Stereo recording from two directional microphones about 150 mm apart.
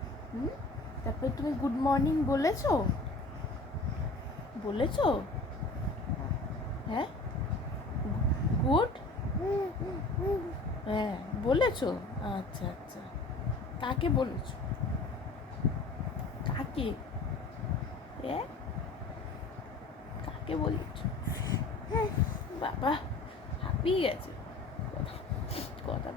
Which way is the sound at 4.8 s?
30° left (ahead or behind).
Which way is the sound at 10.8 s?
30° left (ahead or behind).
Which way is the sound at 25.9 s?
40° left (ahead or behind).